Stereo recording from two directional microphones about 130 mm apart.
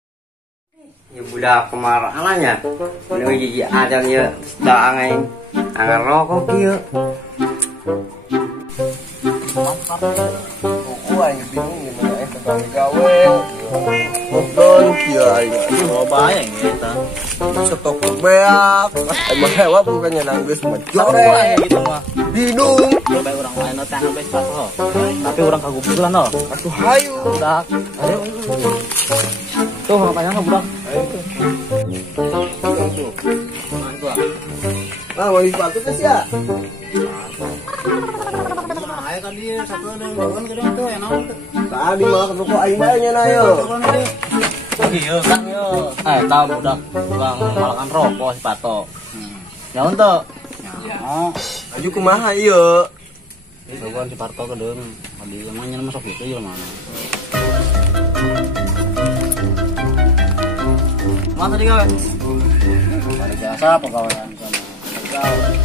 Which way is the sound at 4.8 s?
5° right (ahead or behind).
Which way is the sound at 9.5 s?
40° left (ahead or behind).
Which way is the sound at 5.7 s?
25° right (ahead or behind).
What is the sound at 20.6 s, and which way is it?
Speech, 15° right (ahead or behind).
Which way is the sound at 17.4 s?
Centre (ahead or behind).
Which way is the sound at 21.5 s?
5° left (ahead or behind).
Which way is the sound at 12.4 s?
Centre (ahead or behind).